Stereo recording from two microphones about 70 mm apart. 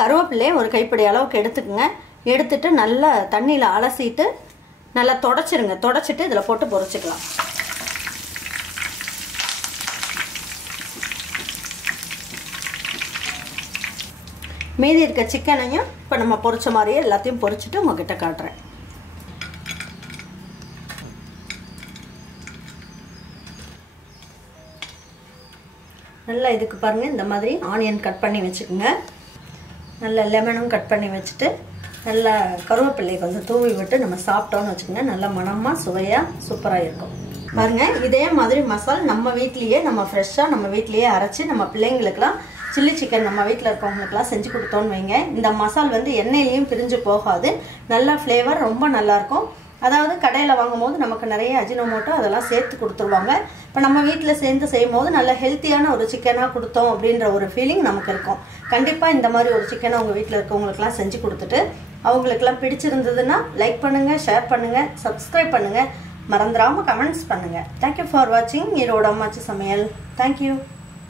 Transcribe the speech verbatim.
கருவேப்பிலையை ஒரு கைப்பிடி அளவுக்கு எடுத்துக்கங்க. எடுத்துட்டு நல்லா தண்ணியில் அலசிட்டு நல்லா தொடச்சிருங்க. தொடச்சிட்டு இதில் போட்டு பொரிச்சுக்கலாம். மீதி இருக்க சிக்கனையும் இப்போ நம்ம பொரிச்ச மாதிரியே எல்லாத்தையும் பொரிச்சிட்டு உங்ககிட்ட காட்டுறேன். நல்லா இதுக்கு பாருங்கள், இந்த மாதிரி ஆனியன் கட் பண்ணி வச்சுக்கோங்க. நல்லா லெமனும் கட் பண்ணி வச்சுட்டு நல்லா கருவேப்பிலை கொஞ்சம் தூவி விட்டு நம்ம சாப்பிட்டோன்னு வச்சுக்கோங்க. நல்லா மணமாக சுவையாக சூப்பராக இருக்கும். பாருங்கள், இதே மாதிரி மசால் நம்ம வீட்லேயே நம்ம ஃப்ரெஷ்ஷாக நம்ம வீட்லேயே அரைச்சி நம்ம பிள்ளைங்களுக்கெல்லாம் சில்லி சிக்கன் நம்ம வீட்டில் இருக்கவங்களுக்குலாம் செஞ்சு கொடுத்தோன்னு வைங்க. இந்த மசால் வந்து எண்ணெயிலையும் பிரிஞ்சு போகாது. நல்லா ஃப்ளேவர் ரொம்ப நல்லாயிருக்கும். அதாவது கடையில் வாங்கும் போது நமக்கு நிறைய அஜினோமோட்டோ அதெல்லாம் சேர்த்து கொடுத்துருவாங்க. இப்போ நம்ம வீட்டில் சேர்ந்து செய்யும் போது நல்ல ஹெல்த்தியான ஒரு சிக்கனாக கொடுத்தோம் அப்படின்ற ஒரு ஃபீலிங் நமக்கு இருக்கும். கண்டிப்பாக இந்த மாதிரி ஒரு சிக்கனை உங்கள் வீட்டில் இருக்கவங்களுக்குலாம் செஞ்சு கொடுத்துட்டு அவங்களுக்கெல்லாம் பிடிச்சிருந்ததுன்னா லைக் பண்ணுங்கள், ஷேர் பண்ணுங்கள், சப்ஸ்கிரைப் பண்ணுங்கள், மறந்துடாமல் கமெண்ட்ஸ் பண்ணுங்கள். தேங்க்யூ ஃபார் வாட்சிங் ஈரோடு அம்மாச்சி சமையல். தேங்க்யூ.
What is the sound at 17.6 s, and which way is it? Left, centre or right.
A woman's voice, left.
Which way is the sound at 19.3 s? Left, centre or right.
Centre.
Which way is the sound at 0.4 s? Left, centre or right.
Left.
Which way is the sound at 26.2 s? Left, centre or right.
Right.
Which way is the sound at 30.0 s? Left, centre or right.
Right.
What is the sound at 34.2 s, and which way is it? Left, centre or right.
A woman's voice, right.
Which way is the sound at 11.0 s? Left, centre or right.
Centre.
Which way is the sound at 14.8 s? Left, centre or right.
Left.